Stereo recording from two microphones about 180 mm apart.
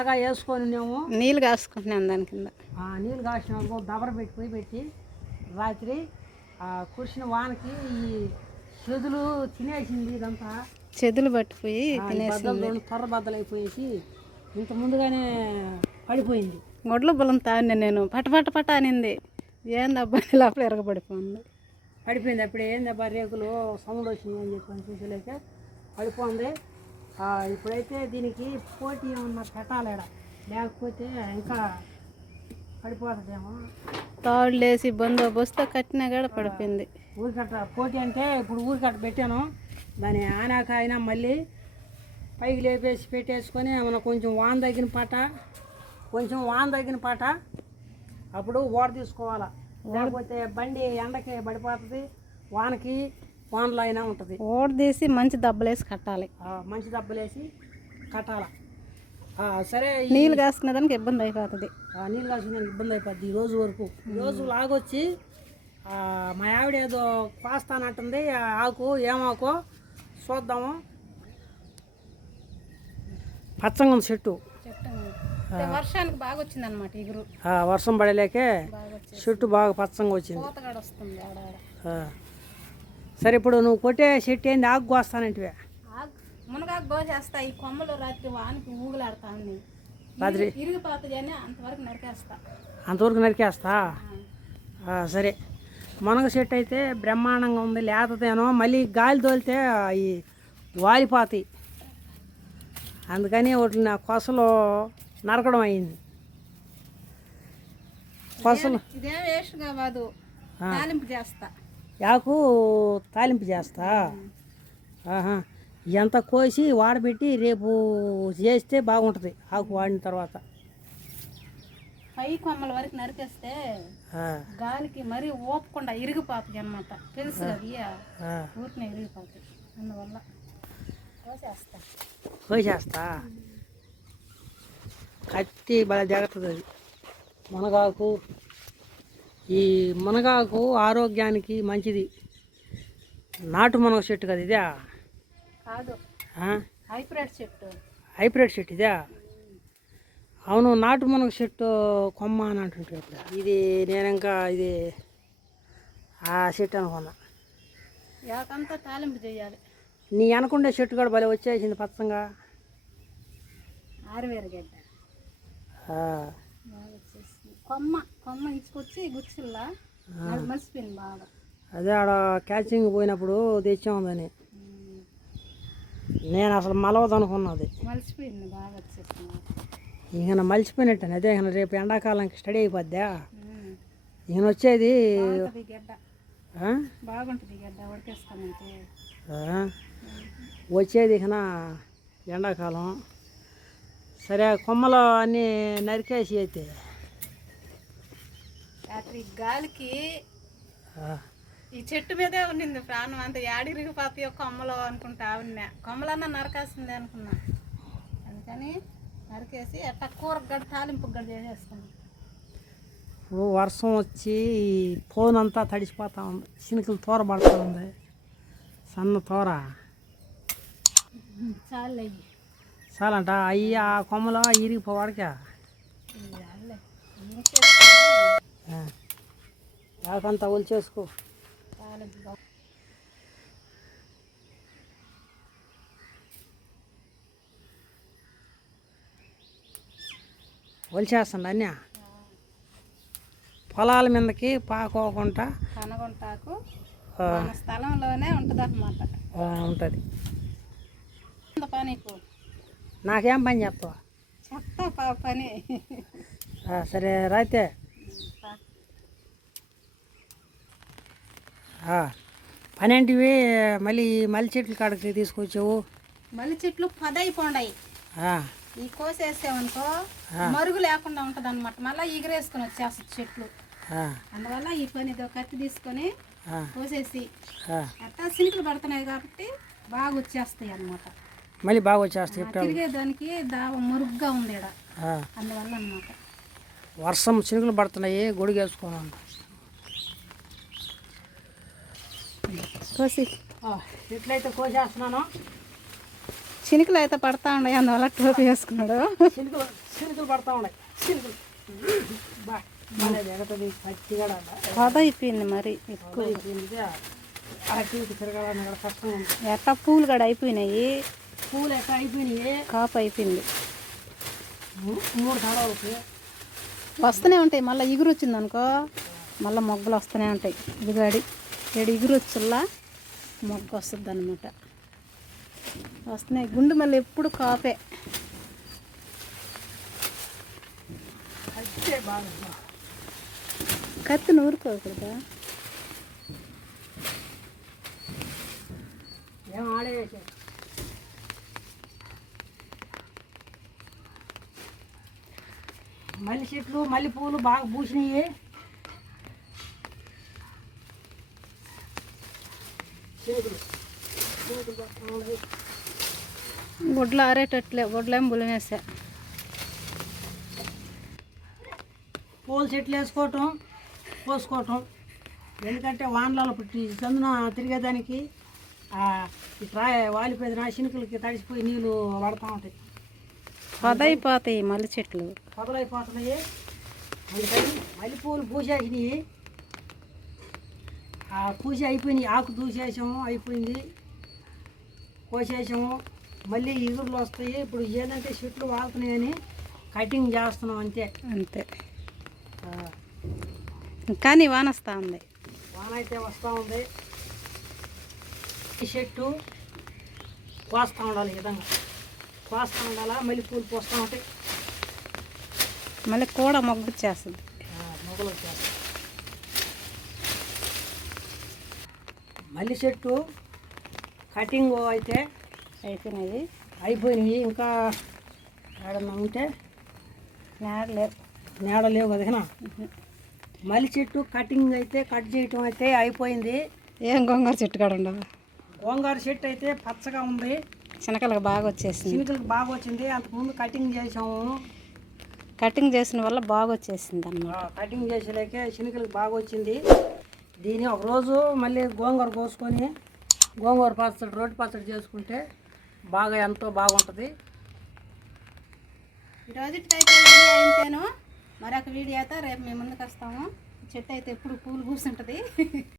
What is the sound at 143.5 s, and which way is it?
A woman's voice, 10° right (ahead or behind).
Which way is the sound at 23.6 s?
25° right (ahead or behind).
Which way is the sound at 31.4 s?
25° right (ahead or behind).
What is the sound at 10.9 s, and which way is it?
Speech, centre (ahead or behind).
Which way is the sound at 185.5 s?
15° right (ahead or behind).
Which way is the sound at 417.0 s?
25° left (ahead or behind).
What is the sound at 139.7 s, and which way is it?
Speech, 5° left (ahead or behind).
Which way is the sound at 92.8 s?
Centre (ahead or behind).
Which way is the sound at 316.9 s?
20° left (ahead or behind).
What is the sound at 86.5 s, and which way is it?
A woman's voice, 10° right (ahead or behind).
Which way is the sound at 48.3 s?
20° right (ahead or behind).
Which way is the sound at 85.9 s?
Centre (ahead or behind).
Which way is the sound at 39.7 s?
50° right (ahead or behind).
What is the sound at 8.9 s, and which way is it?
Speech, centre (ahead or behind).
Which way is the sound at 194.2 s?
Centre (ahead or behind).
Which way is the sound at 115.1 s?
25° left (ahead or behind).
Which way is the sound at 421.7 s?
40° left (ahead or behind).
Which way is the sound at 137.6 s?
25° left (ahead or behind).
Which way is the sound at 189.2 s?
15° left (ahead or behind).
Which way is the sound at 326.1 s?
5° left (ahead or behind).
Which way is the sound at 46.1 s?
15° right (ahead or behind).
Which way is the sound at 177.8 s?
10° right (ahead or behind).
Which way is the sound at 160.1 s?
10° left (ahead or behind).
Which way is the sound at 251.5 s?
5° right (ahead or behind).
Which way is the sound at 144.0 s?
10° right (ahead or behind).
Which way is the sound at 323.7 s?
Centre (ahead or behind).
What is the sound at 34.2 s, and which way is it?
Speech, centre (ahead or behind).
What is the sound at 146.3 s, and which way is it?
Speech, 5° right (ahead or behind).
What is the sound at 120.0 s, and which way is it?
A woman's voice, 15° left (ahead or behind).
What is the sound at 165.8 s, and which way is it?
Speech, 10° left (ahead or behind).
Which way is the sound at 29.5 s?
20° right (ahead or behind).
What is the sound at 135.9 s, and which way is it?
Speech, 5° left (ahead or behind).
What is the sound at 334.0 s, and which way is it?
Speech, 5° left (ahead or behind).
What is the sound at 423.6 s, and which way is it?
Speech, 50° left (ahead or behind).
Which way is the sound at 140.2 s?
25° left (ahead or behind).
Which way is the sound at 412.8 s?
10° right (ahead or behind).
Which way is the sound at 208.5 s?
20° left (ahead or behind).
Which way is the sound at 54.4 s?
15° left (ahead or behind).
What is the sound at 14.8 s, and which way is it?
Speech, 40° right (ahead or behind).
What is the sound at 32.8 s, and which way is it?
Speech, 25° right (ahead or behind).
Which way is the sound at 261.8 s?
5° right (ahead or behind).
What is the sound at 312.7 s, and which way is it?
Speech, 15° left (ahead or behind).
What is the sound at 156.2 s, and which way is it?
Speech, 10° left (ahead or behind).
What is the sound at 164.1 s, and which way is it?
Speech, 10° right (ahead or behind).